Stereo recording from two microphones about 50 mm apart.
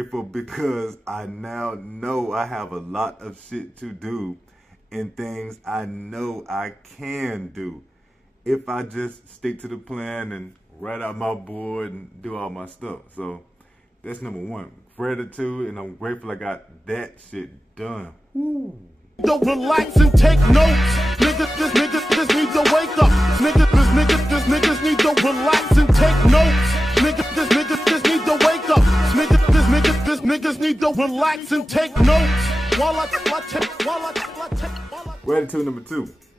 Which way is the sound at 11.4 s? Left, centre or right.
Left.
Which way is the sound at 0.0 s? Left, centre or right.
Centre.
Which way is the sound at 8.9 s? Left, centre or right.
Centre.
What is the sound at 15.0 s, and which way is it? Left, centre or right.
A man's voice, left.